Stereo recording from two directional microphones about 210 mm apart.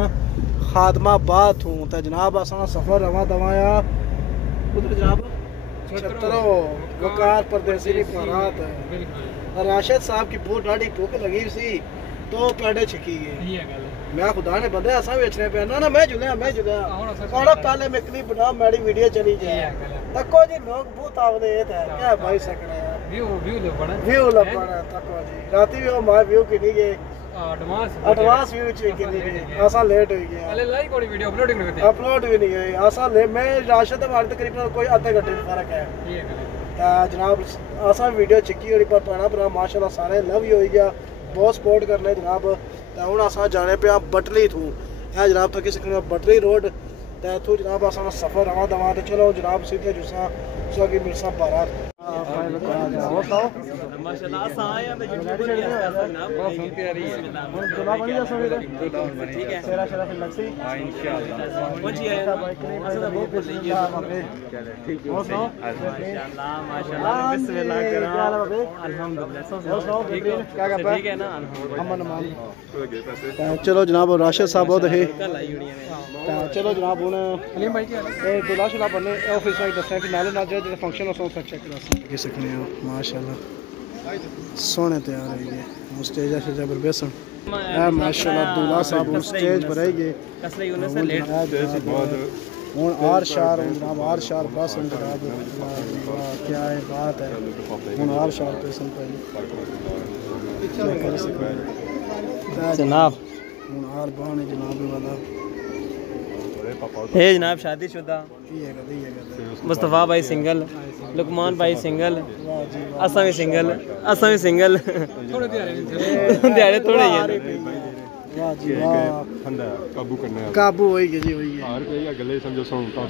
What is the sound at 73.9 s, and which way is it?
Speech, 10° left (ahead or behind).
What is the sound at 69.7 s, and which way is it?
Speech, 5° right (ahead or behind).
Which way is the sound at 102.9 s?
50° left (ahead or behind).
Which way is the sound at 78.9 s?
5° right (ahead or behind).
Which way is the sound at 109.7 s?
50° left (ahead or behind).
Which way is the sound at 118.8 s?
40° left (ahead or behind).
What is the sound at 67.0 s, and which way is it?
Speech, centre (ahead or behind).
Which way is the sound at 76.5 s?
25° right (ahead or behind).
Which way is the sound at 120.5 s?
20° left (ahead or behind).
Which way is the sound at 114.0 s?
50° left (ahead or behind).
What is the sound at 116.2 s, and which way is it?
A man's voice, 45° left (ahead or behind).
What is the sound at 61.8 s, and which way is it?
A man's voice, 50° left (ahead or behind).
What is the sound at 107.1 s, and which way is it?
A man's voice, 50° left (ahead or behind).